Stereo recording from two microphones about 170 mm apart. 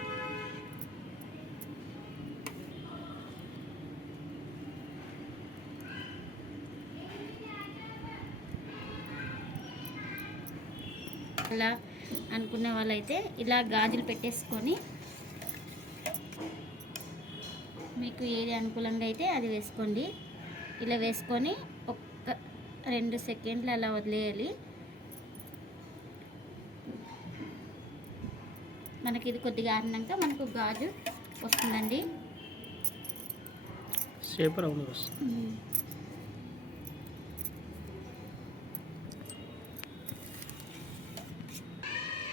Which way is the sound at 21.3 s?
80° right.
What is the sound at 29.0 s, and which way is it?
Speech, 90° right.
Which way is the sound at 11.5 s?
90° right.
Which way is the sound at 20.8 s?
90° right.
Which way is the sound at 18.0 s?
90° right.